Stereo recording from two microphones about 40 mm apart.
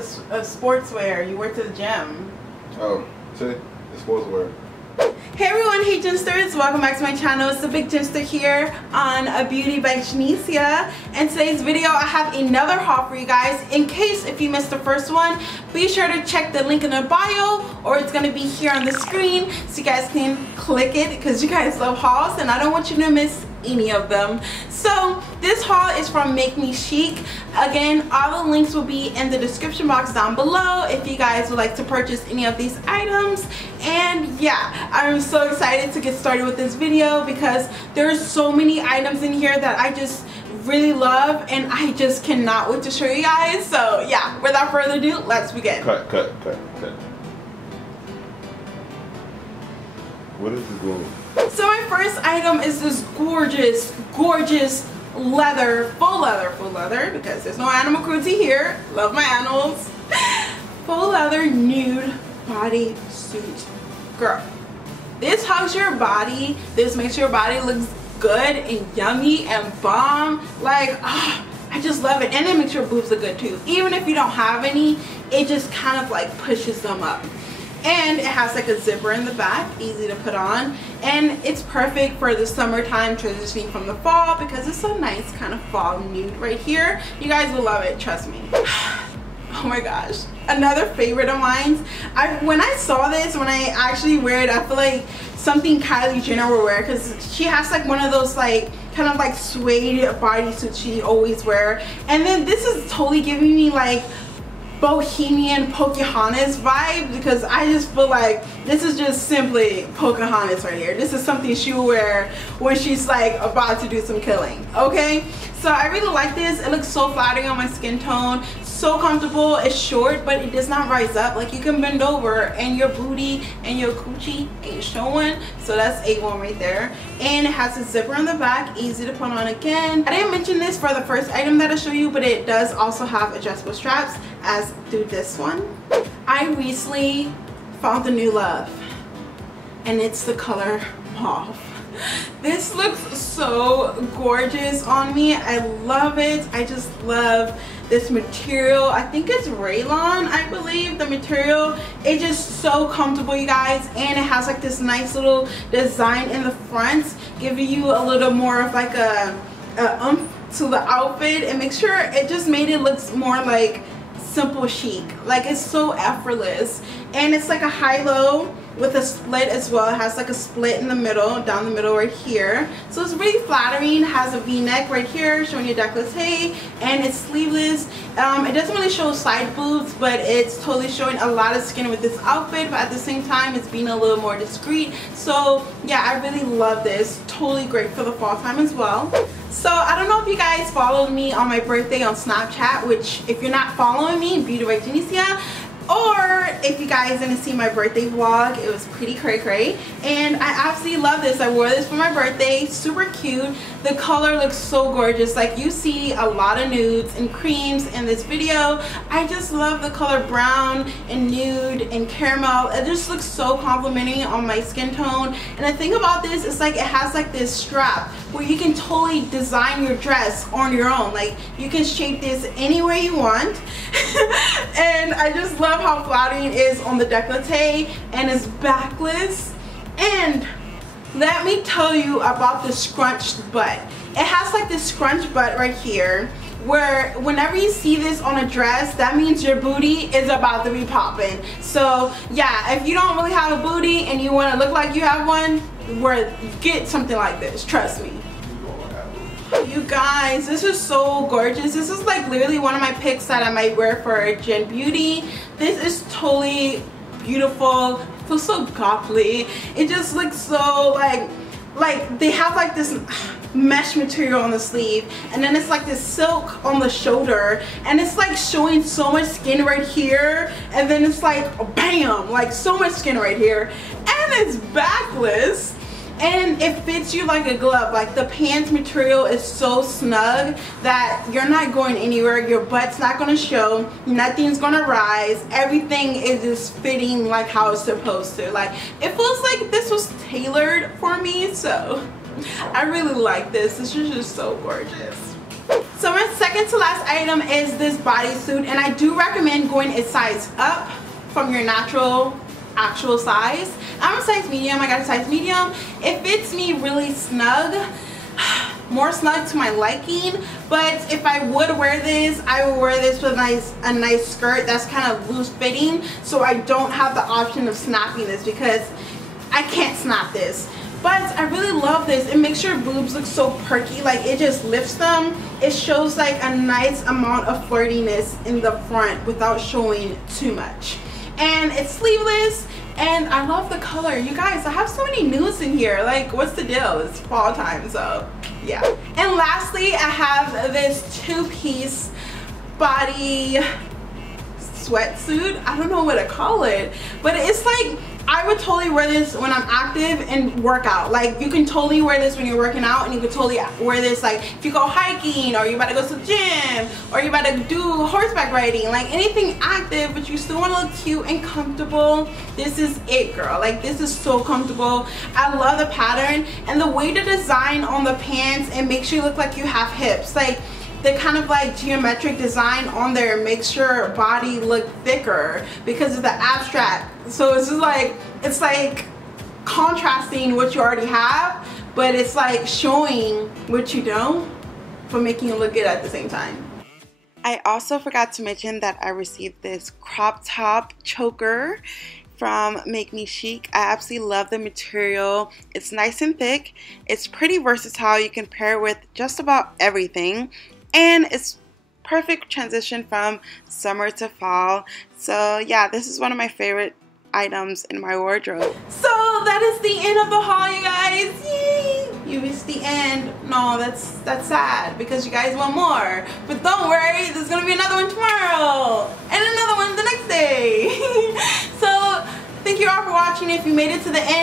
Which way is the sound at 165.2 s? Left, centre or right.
Centre.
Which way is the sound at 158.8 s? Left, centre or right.
Centre.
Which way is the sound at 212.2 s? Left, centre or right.
Centre.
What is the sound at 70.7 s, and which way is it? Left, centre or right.
A woman's voice, centre.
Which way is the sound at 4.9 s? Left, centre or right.
Centre.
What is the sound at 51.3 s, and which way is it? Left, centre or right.
A woman's voice, centre.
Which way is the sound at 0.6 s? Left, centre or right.
Centre.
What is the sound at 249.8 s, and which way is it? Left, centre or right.
Speech, centre.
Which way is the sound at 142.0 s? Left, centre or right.
Centre.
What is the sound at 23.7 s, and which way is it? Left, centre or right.
A woman's voice, centre.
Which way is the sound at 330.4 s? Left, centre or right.
Centre.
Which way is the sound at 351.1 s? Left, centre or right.
Centre.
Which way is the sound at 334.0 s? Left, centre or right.
Centre.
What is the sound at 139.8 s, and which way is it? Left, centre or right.
A woman's voice, centre.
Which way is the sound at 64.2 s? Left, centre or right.
Centre.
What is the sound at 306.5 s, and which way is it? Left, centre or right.
A woman's voice, centre.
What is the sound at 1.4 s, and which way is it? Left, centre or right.
Speech, centre.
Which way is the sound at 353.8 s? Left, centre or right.
Centre.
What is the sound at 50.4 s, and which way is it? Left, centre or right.
Speech, left.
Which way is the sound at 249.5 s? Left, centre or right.
Centre.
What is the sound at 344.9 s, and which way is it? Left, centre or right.
A woman's voice, centre.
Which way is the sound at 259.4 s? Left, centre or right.
Centre.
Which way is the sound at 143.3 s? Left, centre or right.
Centre.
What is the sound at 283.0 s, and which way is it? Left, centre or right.
A woman's voice, centre.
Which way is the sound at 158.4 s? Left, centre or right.
Left.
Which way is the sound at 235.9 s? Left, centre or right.
Centre.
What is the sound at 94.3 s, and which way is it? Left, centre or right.
A woman's voice, centre.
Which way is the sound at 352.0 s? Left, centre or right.
Centre.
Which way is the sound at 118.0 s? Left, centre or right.
Centre.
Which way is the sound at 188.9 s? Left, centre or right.
Centre.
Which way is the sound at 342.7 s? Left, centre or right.
Centre.